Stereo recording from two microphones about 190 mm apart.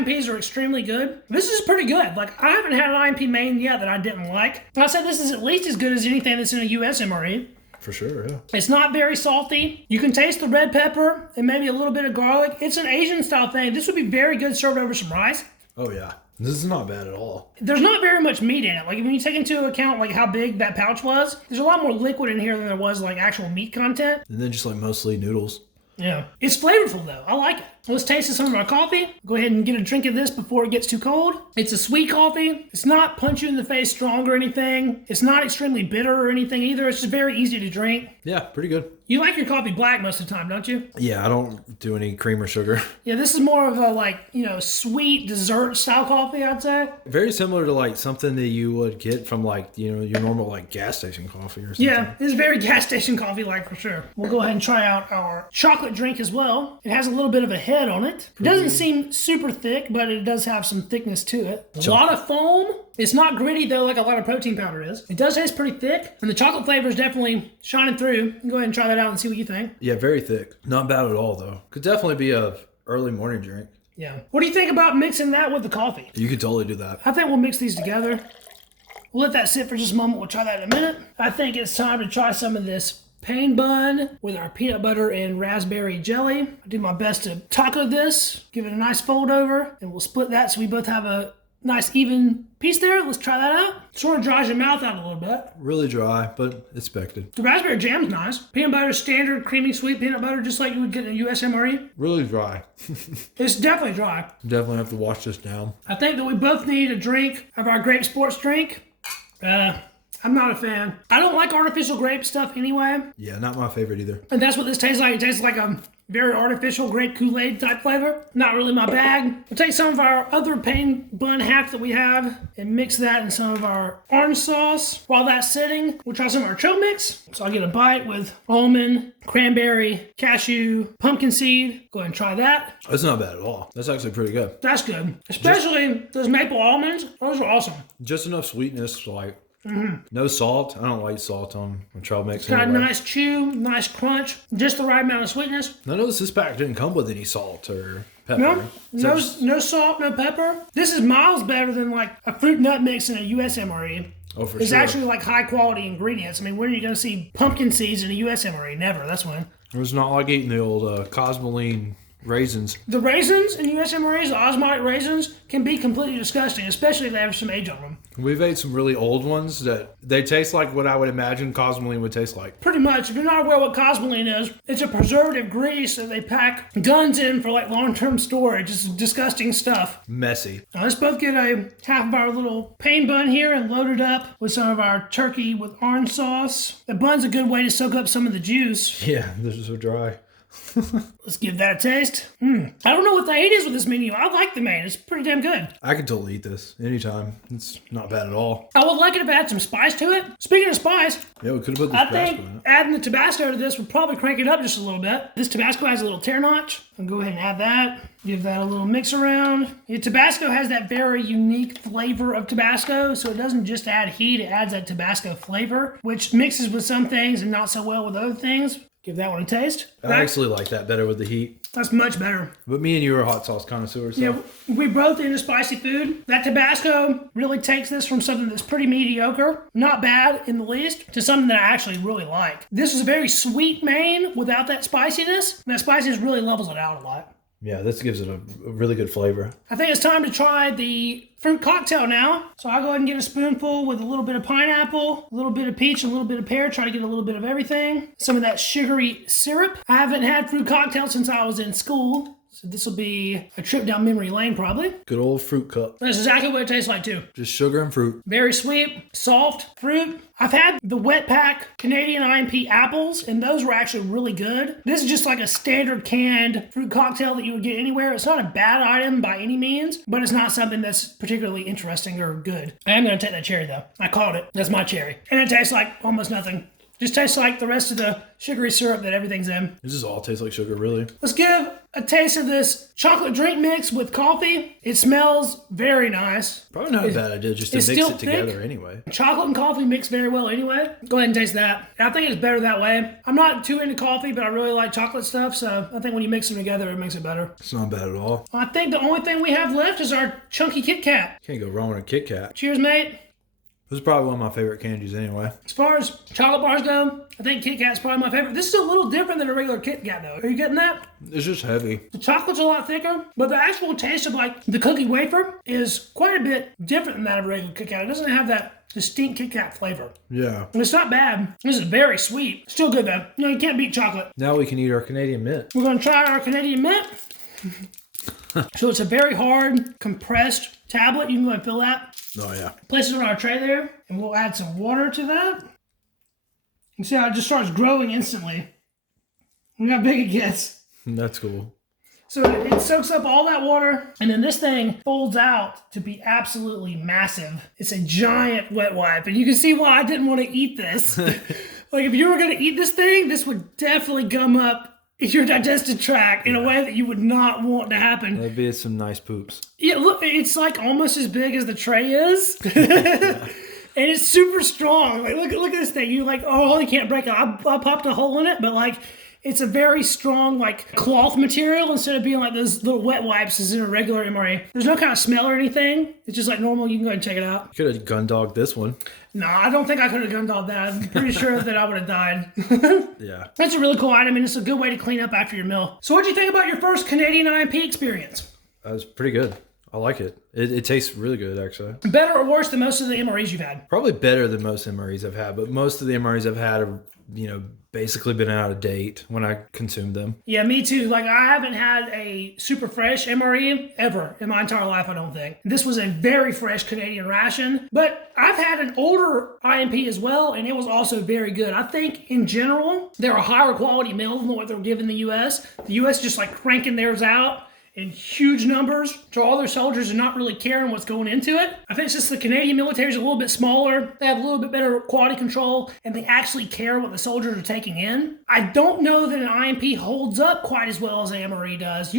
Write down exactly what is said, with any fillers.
I M Ps are extremely good. This is pretty good. Like, I haven't had an I M P main yet that I didn't like. I said this is at least as good as anything that's in a U S M R E. For sure, yeah. It's not very salty. You can taste the red pepper and maybe a little bit of garlic. It's an Asian style thing. This would be very good served over some rice. Oh, yeah. This is not bad at all. There's not very much meat in it. Like, when you take into account, like, how big that pouch was, there's a lot more liquid in here than there was, like, actual meat content. And then just, like, mostly noodles. Yeah. It's flavorful, though. I like it. Let's taste some of our coffee. Go ahead and get a drink of this before it gets too cold. It's a sweet coffee. It's not punch you in the face strong or anything. It's not extremely bitter or anything either. It's just very easy to drink. Yeah, pretty good. You like your coffee black most of the time, don't you? Yeah, I don't do any cream or sugar. Yeah, this is more of a, like, you know, sweet dessert style coffee, I'd say. Very similar to, like, something that you would get from, like, you know, your normal, like, gas station coffee or something. Yeah, it's very gas station coffee-like for sure. We'll go ahead and try out our chocolate drink as well. It has a little bit of a head on it. It doesn't seem super thick, but it does have some thickness to it. A lot of foam. It's not gritty, though, like a lot of protein powder is. It does taste pretty thick, and the chocolate flavor is definitely shining through. Go ahead and try that out and see what you think. Yeah, very thick. Not bad at all, though. Could definitely be a early morning drink. Yeah. What do you think about mixing that with the coffee? You could totally do that. I think we'll mix these together. We'll let that sit for just a moment. We'll try that in a minute. I think it's time to try some of this pain bun with our peanut butter and raspberry jelly. I'll do my best to taco this, give it a nice fold over, and we'll split that so we both have a nice even piece there. Let's try that out. Sort of dries your mouth out a little bit. Really dry, but expected. The raspberry jam's nice. Peanut butter, standard, creamy, sweet peanut butter, just like you would get in a U S M R E. Really dry. It's definitely dry. Definitely have to wash this down. I think that we both need a drink of our grape sports drink. Uh... I'm not a fan. I don't like artificial grape stuff anyway. Yeah, not my favorite either. And that's what this tastes like. It tastes like a very artificial grape Kool-Aid type flavor. Not really my bag. We'll take some of our other pain bun hack that we have and mix that in some of our orange sauce. While that's sitting, we'll try some of our trail mix. So I'll get a bite with almond, cranberry, cashew, pumpkin seed. Go ahead and try that. That's not bad at all. That's actually pretty good. That's good. Especially just, those maple almonds. Those are awesome. Just enough sweetness, like... Mm-hmm. No salt. I don't like salt on, on trail mix. It's got anyway. A nice chew, nice crunch, just the right amount of sweetness. I noticed this pack didn't come with any salt or pepper. No, no, just... no salt, no pepper. This is miles better than like a fruit nut mix in a U S M R E. Oh, for it's sure. It's actually like high quality ingredients. I mean, when are you going to see pumpkin seeds in a U S M R E? Never. That's when. It was not like eating the old uh, Cosmoline raisins. The raisins in U S M R Es, the osmotic raisins, can be completely disgusting, especially if they have some age on them. We've ate some really old ones that they taste like what I would imagine Cosmoline would taste like. Pretty much. If you're not aware what Cosmoline is, it's a preservative grease that they pack guns in for like long-term storage. It's disgusting stuff. Messy. Now let's both get a half of our little pain bun here and load it up with some of our turkey with orange sauce. The bun's a good way to soak up some of the juice. Yeah, this is so dry. Let's give that a taste. Mm. I don't know what the hate is with this menu. I like the main. It's pretty damn good. I could totally eat this anytime. It's not bad at all. I would like it if it had some spice to it. Speaking of spice, yeah, we could have put the I Tabasco think in it. Adding the Tabasco to this would probably crank it up just a little bit. This Tabasco has a little tear notch. I'll go ahead and add that. Give that a little mix around. Yeah, Tabasco has that very unique flavor of Tabasco, so it doesn't just add heat, it adds that Tabasco flavor, which mixes with some things and not so well with other things. Give that one a taste. I that, actually like that better with the heat. That's much better. But me and you are hot sauce kind of Or so. Yeah, we both into spicy food. That Tabasco really takes this from something that's pretty mediocre, not bad in the least, to something that I actually really like. This is a very sweet main without that spiciness. And that spiciness really levels it out a lot. Yeah, this gives it a, a really good flavor. I think it's time to try the fruit cocktail now. So I'll go ahead and get a spoonful with a little bit of pineapple, a little bit of peach, and a little bit of pear. Try to get a little bit of everything. Some of that sugary syrup. I haven't had fruit cocktail since I was in school. So this will be a trip down memory lane, probably. Good old fruit cup. That's exactly what it tastes like, too. Just sugar and fruit. Very sweet, soft fruit. I've had the Wet Pack Canadian I M P apples, and those were actually really good. This is just like a standard canned fruit cocktail that you would get anywhere. It's not a bad item by any means, but it's not something that's particularly interesting or good. I am going to take that cherry, though. I called it. That's my cherry. And it tastes like almost nothing. Just tastes like the rest of the sugary syrup that everything's in. This just all tastes like sugar, really. Let's give a taste of this chocolate drink mix with coffee. It smells very nice. Probably not it's, a bad idea just to mix it together thick. Anyway. Chocolate and coffee mix very well anyway. Go ahead and taste that. I think it's better that way. I'm not too into coffee, but I really like chocolate stuff, so I think when you mix them together, it makes it better. It's not bad at all. I think the only thing we have left is our chunky Kit Kat. Can't go wrong with a Kit Kat. Cheers, mate. This is probably one of my favorite candies anyway. As far as chocolate bars go, I think Kit Kat's probably my favorite. This is a little different than a regular Kit Kat, though. Are you getting that? It's just heavy. The chocolate's a lot thicker, but the actual taste of, like, the cookie wafer is quite a bit different than that of a regular Kit Kat. It doesn't have that distinct Kit Kat flavor. Yeah. And it's not bad. This is very sweet. Still good, though. You know, you can't beat chocolate. Now we can eat our Canadian Mint. We're going to try our Canadian Mint. So it's a very hard, compressed tablet. You can go ahead and fill that. Oh, yeah. Place it on our tray there, and we'll add some water to that. You see how it just starts growing instantly. Look how big it gets. That's cool. So it soaks up all that water, and then this thing folds out to be absolutely massive. It's a giant wet wipe, and you can see why I didn't want to eat this. Like, if you were going to eat this thing, this would definitely gum up your digestive tract in yeah. a way that you would not want to happen. That'd be some nice poops. Yeah, look, it's like almost as big as the tray is. yeah. And it's super strong. Like, look, look at this thing. You like, oh, you can't break it. I, I popped a hole in it, but like, it's a very strong, like, cloth material instead of being like those little wet wipes as in a regular M R A. There's no kind of smell or anything. It's just like normal. You can go ahead and check it out. You could have gun dogged this one. No, I don't think I could have gun dogged that. I'm pretty sure that I would have died. Yeah. That's a really cool item, and it's a good way to clean up after your meal. So what do you think about your first Canadian I M P experience? That was pretty good. I like it. it. It tastes really good, actually. Better or worse than most of the M R Es you've had? Probably better than most M R Es I've had, but most of the M R Es I've had are, you know, basically been out of date when I consumed them. Yeah, me too. Like, I haven't had a super fresh M R E ever in my entire life, I don't think. This was a very fresh Canadian ration, but I've had an older I M P as well, and it was also very good. I think, in general, they're a higher quality meal than what they're given in the U S. The U S just, like, cranking theirs out in huge numbers to all their soldiers and not really caring what's going into it. I think it's just the Canadian military is a little bit smaller. They have a little bit better quality control, and they actually care what the soldiers are taking in. I don't know that an I M P holds up quite as well as an M R E does. You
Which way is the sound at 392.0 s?
55° right (ahead or behind).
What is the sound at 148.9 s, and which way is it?
Speech, 55° right (ahead or behind).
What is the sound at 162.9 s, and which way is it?
Speech, 50° right (ahead or behind).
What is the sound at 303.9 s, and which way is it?
Speech, 55° left (ahead or behind).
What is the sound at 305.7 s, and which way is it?
Speech, 55° right (ahead or behind).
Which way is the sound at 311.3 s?
55° left (ahead or behind).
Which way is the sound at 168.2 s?
60° left (ahead or behind).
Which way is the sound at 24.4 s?
60° left (ahead or behind).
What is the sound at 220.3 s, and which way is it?
Speech, 55° left (ahead or behind).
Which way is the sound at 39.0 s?
55° right (ahead or behind).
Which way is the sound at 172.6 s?
55° right (ahead or behind).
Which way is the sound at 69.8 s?
55° left (ahead or behind).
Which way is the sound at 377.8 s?
60° left (ahead or behind).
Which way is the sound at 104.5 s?
55° left (ahead or behind).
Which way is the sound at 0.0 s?
55° right (ahead or behind).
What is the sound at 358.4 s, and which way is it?
Speech, 50° left (ahead or behind).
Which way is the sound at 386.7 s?
60° right (ahead or behind).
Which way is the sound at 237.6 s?
45° left (ahead or behind).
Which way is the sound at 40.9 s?
65° left (ahead or behind).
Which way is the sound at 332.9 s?
55° right (ahead or behind).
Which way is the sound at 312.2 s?
55° right (ahead or behind).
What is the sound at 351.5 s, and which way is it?
Speech, 50° right (ahead or behind).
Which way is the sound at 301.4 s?
60° left (ahead or behind).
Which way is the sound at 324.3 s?
60° left (ahead or behind).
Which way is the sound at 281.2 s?
55° right (ahead or behind).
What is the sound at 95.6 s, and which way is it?
Speech, 60° left (ahead or behind).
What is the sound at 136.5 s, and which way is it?
Speech, 55° right (ahead or behind).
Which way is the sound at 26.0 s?
50° right (ahead or behind).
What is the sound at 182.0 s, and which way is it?
A woman's voice, 45° right (ahead or behind).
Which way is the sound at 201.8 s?
55° left (ahead or behind).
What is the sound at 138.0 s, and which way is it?
Speech, 55° left (ahead or behind).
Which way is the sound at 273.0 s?
45° right (ahead or behind).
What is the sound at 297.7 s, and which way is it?
Speech, 60° left (ahead or behind).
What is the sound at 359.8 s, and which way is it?
Speech, 55° right (ahead or behind).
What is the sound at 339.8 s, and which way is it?
Speech, 40° right (ahead or behind).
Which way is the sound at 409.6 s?
55° right (ahead or behind).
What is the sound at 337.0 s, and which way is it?
Speech, 40° right (ahead or behind).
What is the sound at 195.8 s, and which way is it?
Speech, 60° left (ahead or behind).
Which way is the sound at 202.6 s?
60° right (ahead or behind).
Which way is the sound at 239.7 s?
50° right (ahead or behind).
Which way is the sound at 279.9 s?
45° left (ahead or behind).